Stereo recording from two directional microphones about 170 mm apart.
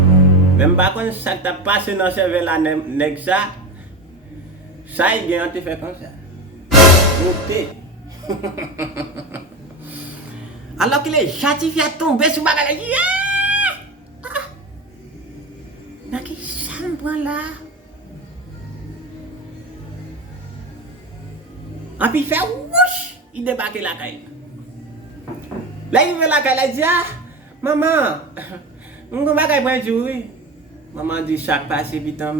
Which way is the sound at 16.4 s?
5° right (ahead or behind).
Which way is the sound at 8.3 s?
15° right (ahead or behind).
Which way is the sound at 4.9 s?
10° right (ahead or behind).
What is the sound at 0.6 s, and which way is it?
Speech, 10° right (ahead or behind).